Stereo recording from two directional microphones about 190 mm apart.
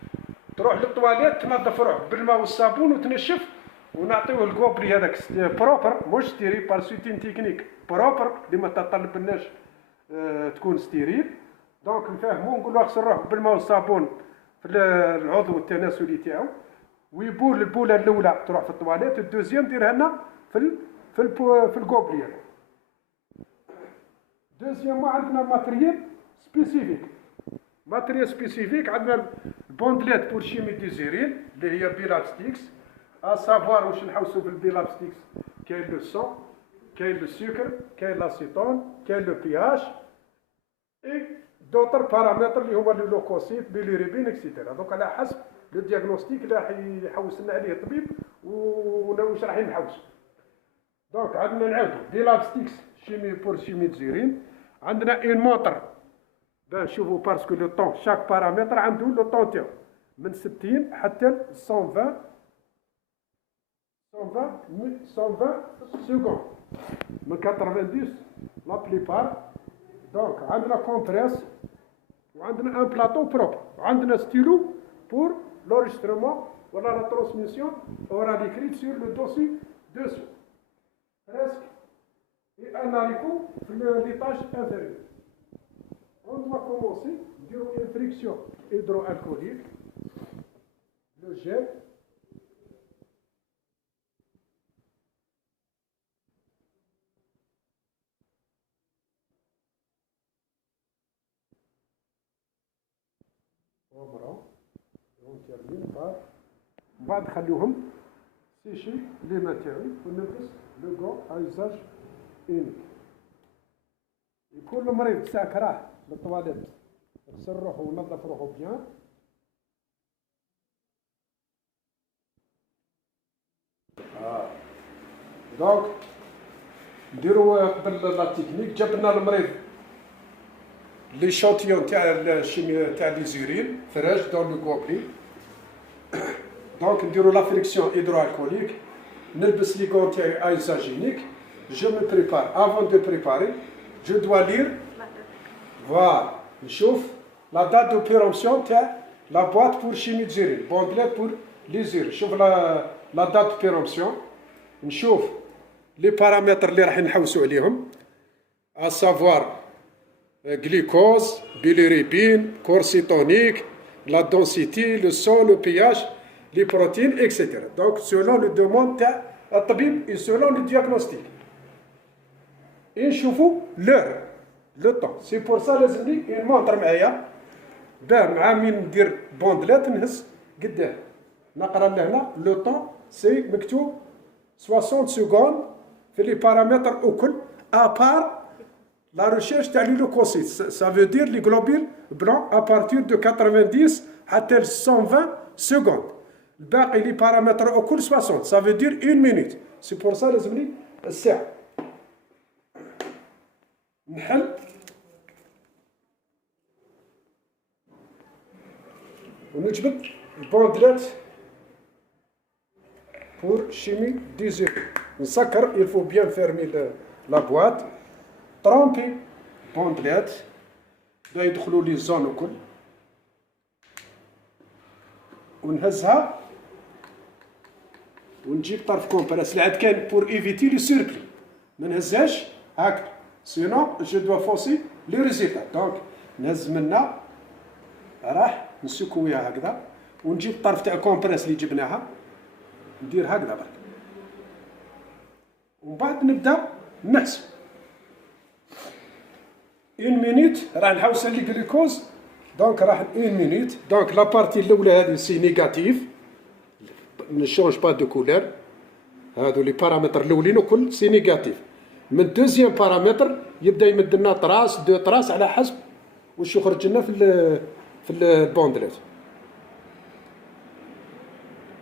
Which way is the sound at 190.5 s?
90° right.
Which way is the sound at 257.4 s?
25° left (ahead or behind).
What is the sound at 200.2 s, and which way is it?
Speech, 60° right (ahead or behind).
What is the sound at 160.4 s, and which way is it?
A man's voice, 55° right (ahead or behind).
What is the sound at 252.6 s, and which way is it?
Speech, 20° right (ahead or behind).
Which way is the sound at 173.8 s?
65° right (ahead or behind).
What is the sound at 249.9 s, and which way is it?
Speech, 25° right (ahead or behind).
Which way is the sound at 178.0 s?
90° right.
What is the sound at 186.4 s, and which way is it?
A man's voice, 90° right.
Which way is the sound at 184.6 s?
55° right (ahead or behind).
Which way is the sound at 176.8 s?
70° right (ahead or behind).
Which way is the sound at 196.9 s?
90° right.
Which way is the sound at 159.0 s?
55° right (ahead or behind).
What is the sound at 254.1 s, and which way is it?
A man's voice, 15° left (ahead or behind).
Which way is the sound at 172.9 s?
55° right (ahead or behind).